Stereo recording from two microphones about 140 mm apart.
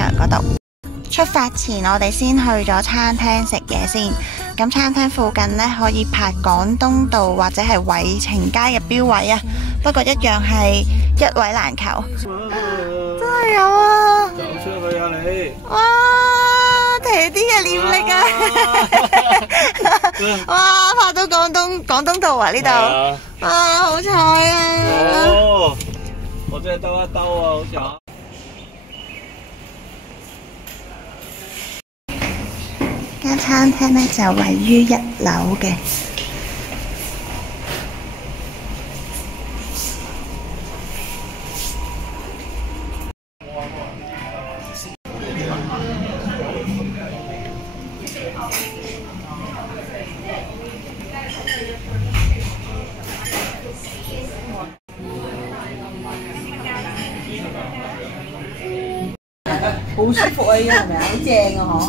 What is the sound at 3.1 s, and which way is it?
Speech, 45° right (ahead or behind).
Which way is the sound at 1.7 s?
25° right (ahead or behind).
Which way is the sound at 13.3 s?
20° left (ahead or behind).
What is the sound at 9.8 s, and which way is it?
A woman's voice, 25° right (ahead or behind).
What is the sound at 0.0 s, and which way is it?
Music, centre (ahead or behind).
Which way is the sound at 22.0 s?
10° left (ahead or behind).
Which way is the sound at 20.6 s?
35° left (ahead or behind).